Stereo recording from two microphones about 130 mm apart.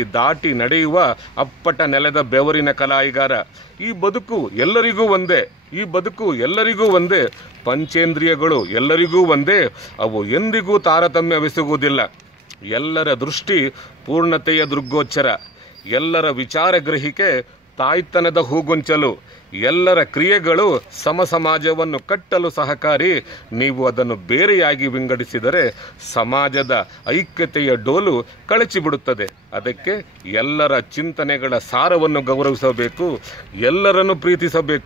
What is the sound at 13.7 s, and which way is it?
A man's voice, 45° left (ahead or behind).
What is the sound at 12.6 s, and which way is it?
A man's voice, 35° left (ahead or behind).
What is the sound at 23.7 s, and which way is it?
Speech, 25° left (ahead or behind).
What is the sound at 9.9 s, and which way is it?
A man's voice, 40° left (ahead or behind).